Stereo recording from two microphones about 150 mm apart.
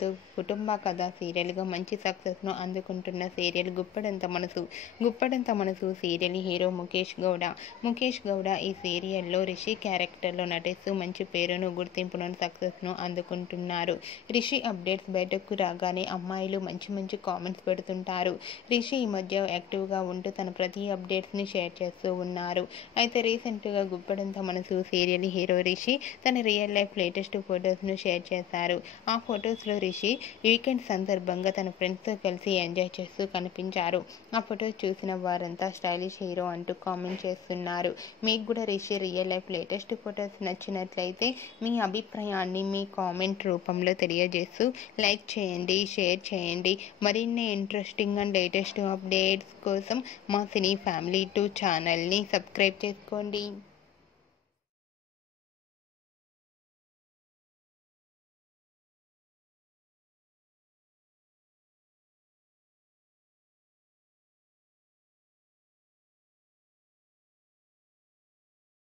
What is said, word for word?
నటిస్తూ కుటుంబ కథ సీరియల్గా మంచి సక్సెస్ను అందుకుంటున్న సీరియల్ గుప్పెడంత మనసు. గుప్పెడంత మనసు సీరియల్ హీరో ముఖేష్ గౌడ. ముఖేష్ గౌడ ఈ సీరియల్లో రిషి క్యారెక్టర్లో నటిస్తూ మంచి పేరును, గుర్తింపును, సక్సెస్ను అందుకుంటున్నారు. రిషి అప్డేట్స్ బయటకు రాగానే అమ్మాయిలు మంచి మంచి కామెంట్స్ పెడుతుంటారు. రిషి ఈ మధ్య యాక్టివ్గా ఉంటూ తన ప్రతి అప్డేట్స్ని షేర్ చేస్తూ ఉన్నారు. అయితే రీసెంట్గా గుప్పెడంత మనసు సీరియల్ హీరో రిషి తన రియల్ లైఫ్ లేటెస్ట్ ఫొటోస్ను షేర్ చేశారు. ఆ ఫొటోస్లో రిషి వీకెండ్ సందర్భంగా తన ఫ్రెండ్స్తో కలిసి ఎంజాయ్ చేస్తూ కనిపించారు. ఆ ఫొటోస్ చూసిన వారంతా స్టైలిష్ హీరో అంటూ కామెంట్ చేస్తున్నారు. మీకు కూడా Rishi real life latest photos నచ్చినట్లయితే మీ అభిప్రాయాన్ని మీ కామెంట్ రూపంలో తెలియజేస్తూ లైక్ చేయండి, షేర్ చేయండి. మరిన్ని ఇంట్రెస్టింగ్ అండ్ లేటెస్ట్ అప్డేట్స్ కోసం మా సినీ ఫ్యామిలీ టూ ఛానల్ని సబ్స్క్రైబ్ చేసుకోండి.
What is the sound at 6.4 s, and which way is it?
Speech, 35° left (ahead or behind).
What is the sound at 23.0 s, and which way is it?
A woman's voice, 35° left (ahead or behind).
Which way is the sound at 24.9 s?
60° left (ahead or behind).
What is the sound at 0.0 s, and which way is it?
Speech, 40° left (ahead or behind).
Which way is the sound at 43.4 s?
50° left (ahead or behind).